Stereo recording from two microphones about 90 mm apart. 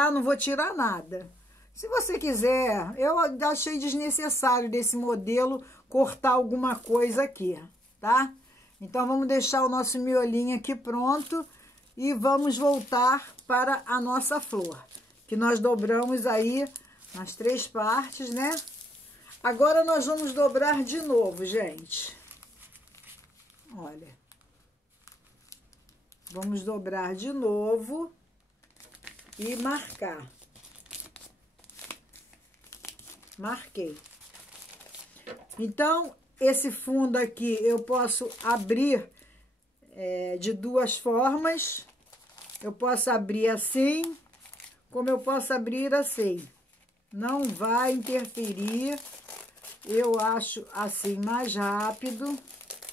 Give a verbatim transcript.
Eu não vou tirar nada. Se você quiser, eu achei desnecessário desse modelo cortar alguma coisa aqui, tá? Então, vamos deixar o nosso miolinho aqui pronto e vamos voltar para a nossa flor, que nós dobramos aí nas três partes, né? Agora, nós vamos dobrar de novo, gente. Olha. Vamos dobrar de novo e marcar. Marquei. Então, esse fundo aqui eu posso abrir é, de duas formas. Eu posso abrir assim, como eu posso abrir assim. Não vai interferir. Eu acho assim mais rápido.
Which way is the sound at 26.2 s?
35° left (ahead or behind).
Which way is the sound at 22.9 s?
30° left (ahead or behind).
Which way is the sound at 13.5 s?
20° left (ahead or behind).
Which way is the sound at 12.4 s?
50° left (ahead or behind).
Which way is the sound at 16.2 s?
30° left (ahead or behind).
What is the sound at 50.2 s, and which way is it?
Speech, 20° left (ahead or behind).